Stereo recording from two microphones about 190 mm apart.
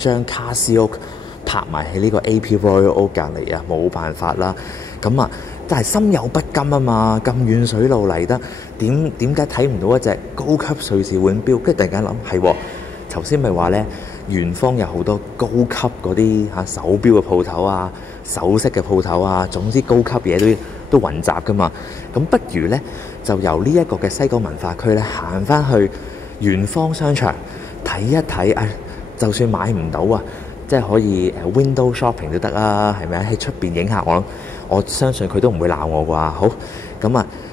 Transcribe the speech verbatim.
將卡斯屋拍埋喺呢個 A P Royal Oak 隔離啊，冇辦法啦。咁啊，但係心有不甘啊嘛，咁遠水路嚟得，點點解睇唔到一隻高級瑞士腕錶？跟住突然間諗係喎，頭先咪話咧，元芳有好多高級嗰啲嚇手錶嘅鋪頭啊、首飾嘅鋪頭啊，總之高級嘢都都雲集噶嘛。咁不如咧就由呢一個嘅西九文化區咧行翻去元芳商場睇一睇啊！就算買唔到啊，即係可以誒 window shopping 都得啊，係咪啊？喺出邊影下我，我相信佢都唔會鬧我啩。好，咁啊，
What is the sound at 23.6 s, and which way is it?
Speech, 5° left (ahead or behind).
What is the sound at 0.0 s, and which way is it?
A woman's voice, 20° left (ahead or behind).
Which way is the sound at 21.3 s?
15° left (ahead or behind).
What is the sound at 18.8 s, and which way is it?
Speech, 15° left (ahead or behind).